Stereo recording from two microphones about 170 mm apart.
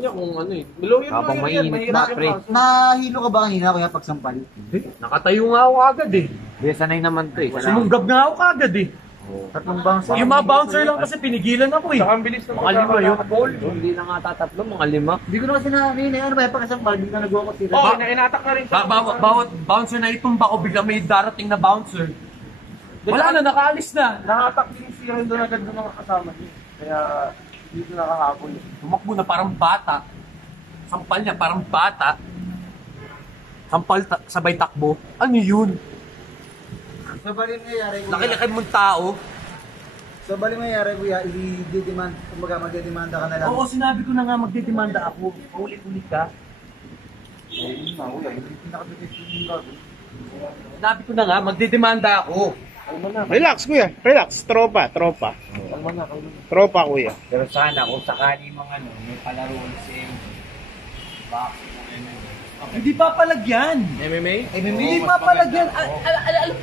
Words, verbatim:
Kung ano eh. Below yun lang yan. Mahirap yung kaso. Nahilo ka ba kanina kaya pagsampal? Hindi. Nakatayo nga ako agad eh. Hindi, sanay naman to eh. Sumunggab nga ako agad eh. Tatlong bouncer. Yung mga bouncer lang kasi pinigilan ako eh. Saka ang bilis na mga lima yun. Hindi na nga tatatlo, mga lima. Hindi ko na kasi namin eh. Ano ba yung pagkasampal? Hindi na nag-walk sila. Oo, inatak na rin siya. Bawat bouncer na itumba ko, bigla may darating na bouncer. Wala na, nakaalis na. Nakatak din siya doon agad ng mga kasama niya. Kaya dito nakakapon. Tumakbo na parang bata. Sampal niya parang bata. Sampal ta sabay takbo. Ano yun? Sa baling nangyayari, kuya. Nakilakad mong tao. Sa baling nangyayari, kuya, i-demand, kumbaga magdedemanda ka na lang. Oo, sinabi ko na nga magdedemanda ako. Ulit-ulit ka. Oo, na, kuya. Hindi nakadedemanda ka. Sinabi ko na nga, magdedemanda ako. Relax, kuya. Relax. Tropa, tropa. Kalma na, kalma na. Tropa, kuya. Pero sana, kung sakali mga ano, may palaro si boxing. Hindi pa palagyan. M M A? M M A? Hindi pa palagyan.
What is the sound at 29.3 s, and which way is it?
A man's voice, 15° right (ahead or behind).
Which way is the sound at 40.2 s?
15° left (ahead or behind).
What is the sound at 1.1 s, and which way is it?
Speech, 20° left (ahead or behind).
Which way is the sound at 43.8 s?
15° right (ahead or behind).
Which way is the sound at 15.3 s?
30° left (ahead or behind).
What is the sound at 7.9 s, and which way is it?
A man's voice, 5° left (ahead or behind).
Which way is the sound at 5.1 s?
15° left (ahead or behind).